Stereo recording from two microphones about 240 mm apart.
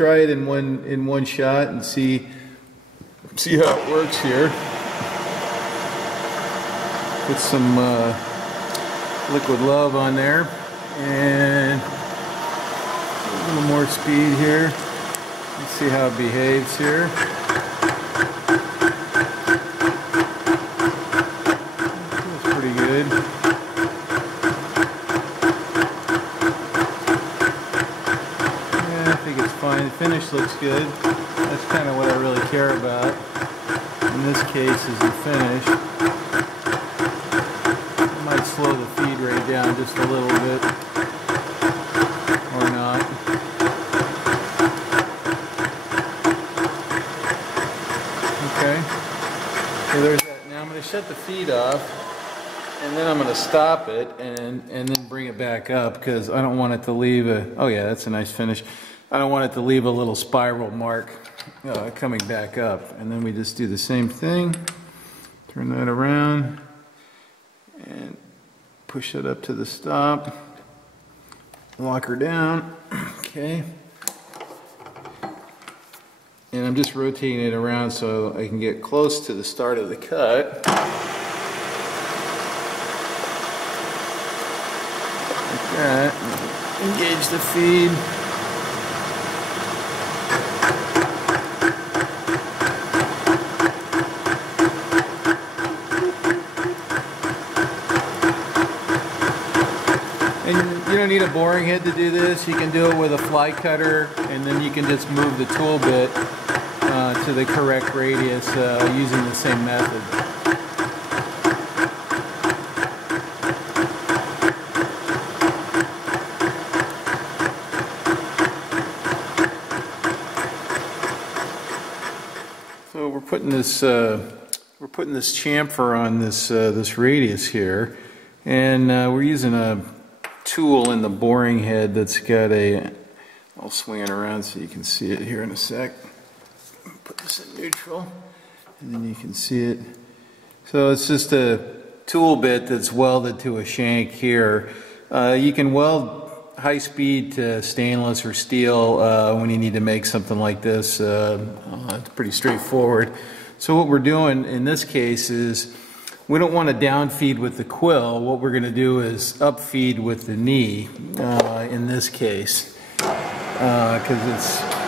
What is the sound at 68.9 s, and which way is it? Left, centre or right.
Speech, centre.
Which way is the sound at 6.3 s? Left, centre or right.
Centre.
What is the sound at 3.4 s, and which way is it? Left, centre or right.
Speech, centre.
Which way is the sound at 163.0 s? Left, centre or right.
Centre.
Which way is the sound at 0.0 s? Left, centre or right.
Centre.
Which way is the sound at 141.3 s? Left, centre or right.
Centre.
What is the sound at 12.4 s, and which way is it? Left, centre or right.
Vehicle, centre.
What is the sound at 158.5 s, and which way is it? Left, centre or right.
A man's voice, centre.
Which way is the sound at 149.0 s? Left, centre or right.
Centre.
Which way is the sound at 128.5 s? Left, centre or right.
Centre.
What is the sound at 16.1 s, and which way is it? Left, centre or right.
Engine, centre.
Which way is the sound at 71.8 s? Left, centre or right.
Centre.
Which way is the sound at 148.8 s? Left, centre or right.
Left.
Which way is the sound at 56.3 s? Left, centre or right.
Centre.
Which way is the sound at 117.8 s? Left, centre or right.
Centre.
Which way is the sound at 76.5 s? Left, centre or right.
Centre.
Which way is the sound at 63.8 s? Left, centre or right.
Centre.